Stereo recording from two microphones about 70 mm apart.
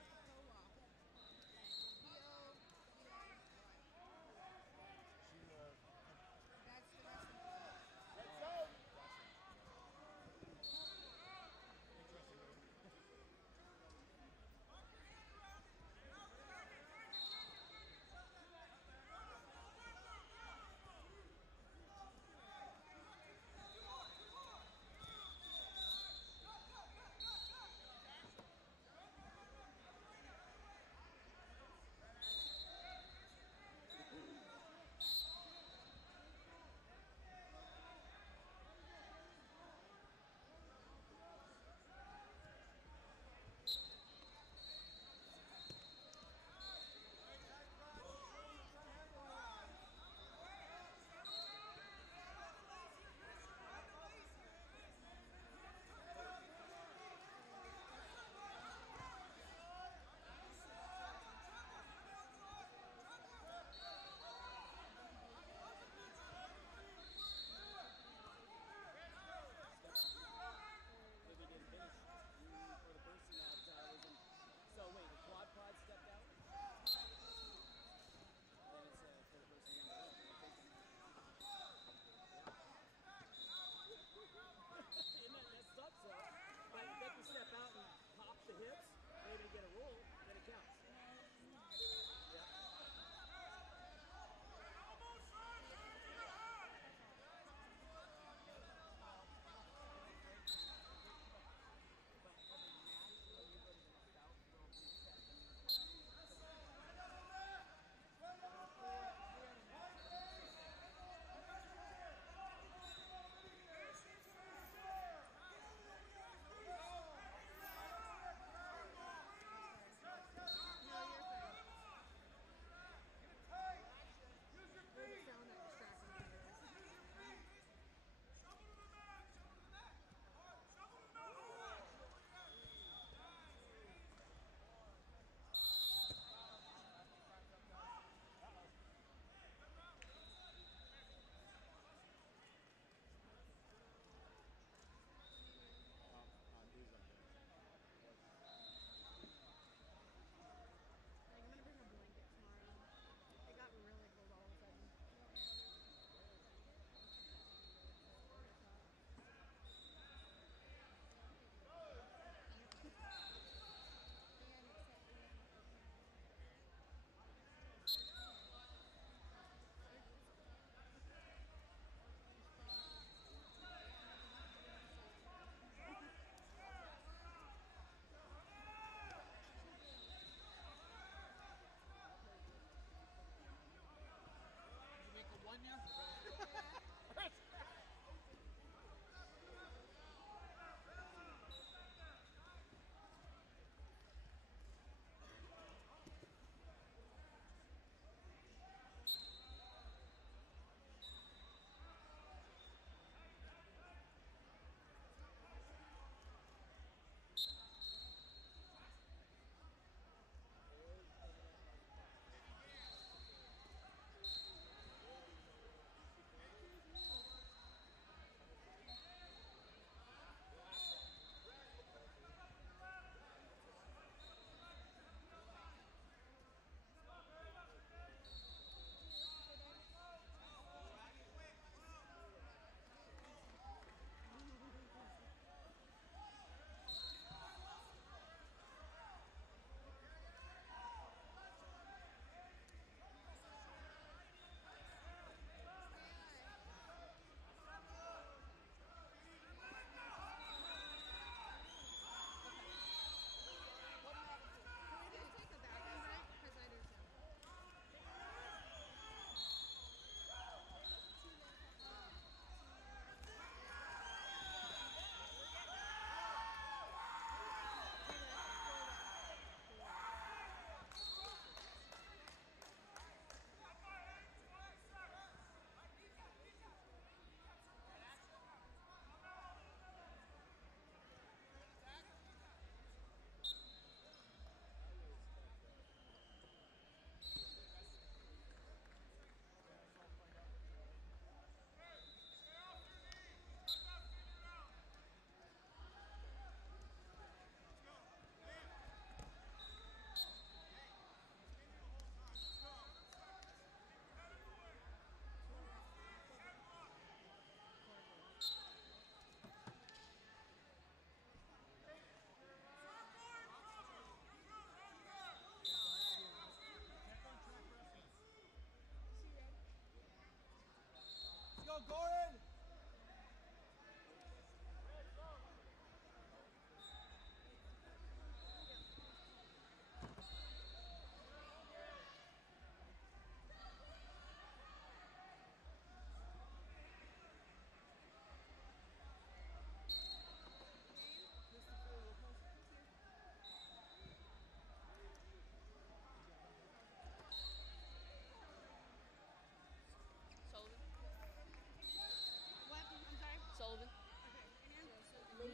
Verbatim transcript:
So wait, the quad pod stepped out? Then it's uh, for the person in the room. And that, that sucks though. But they can step out and pop the hips, maybe to get a roll, then it counts. Yeah. One now? Go, Goran! Sullivan. I'm sorry? Sullivan. Okay. And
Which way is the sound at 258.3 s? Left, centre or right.
Right.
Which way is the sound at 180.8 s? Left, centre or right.
Right.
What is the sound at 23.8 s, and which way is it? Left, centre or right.
Basketball bounce, right.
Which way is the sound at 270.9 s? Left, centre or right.
Right.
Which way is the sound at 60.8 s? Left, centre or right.
Right.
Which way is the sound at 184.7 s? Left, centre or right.
Left.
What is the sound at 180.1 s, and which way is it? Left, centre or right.
Basketball bounce, right.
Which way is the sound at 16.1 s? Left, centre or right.
Right.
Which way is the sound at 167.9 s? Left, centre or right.
Centre.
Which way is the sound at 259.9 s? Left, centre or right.
Right.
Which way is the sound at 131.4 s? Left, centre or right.
Right.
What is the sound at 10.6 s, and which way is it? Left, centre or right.
Basketball bounce, right.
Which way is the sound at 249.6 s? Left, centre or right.
Right.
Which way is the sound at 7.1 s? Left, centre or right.
Right.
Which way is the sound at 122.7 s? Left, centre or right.
Right.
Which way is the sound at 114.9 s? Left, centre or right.
Right.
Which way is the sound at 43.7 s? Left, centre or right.
Centre.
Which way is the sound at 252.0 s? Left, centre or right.
Right.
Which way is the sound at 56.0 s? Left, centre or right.
Right.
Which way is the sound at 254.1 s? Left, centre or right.
Right.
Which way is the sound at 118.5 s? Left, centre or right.
Right.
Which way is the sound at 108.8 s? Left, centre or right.
Right.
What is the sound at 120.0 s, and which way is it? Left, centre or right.
Basketball bounce, right.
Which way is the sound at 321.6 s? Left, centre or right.
Right.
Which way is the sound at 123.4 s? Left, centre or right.
Right.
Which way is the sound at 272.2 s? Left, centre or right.
Right.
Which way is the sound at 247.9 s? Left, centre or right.
Right.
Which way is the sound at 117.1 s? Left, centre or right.
Centre.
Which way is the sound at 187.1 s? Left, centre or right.
Right.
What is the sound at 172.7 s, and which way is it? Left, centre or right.
Basketball bounce, right.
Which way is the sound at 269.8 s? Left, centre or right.
Right.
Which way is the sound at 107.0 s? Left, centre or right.
Right.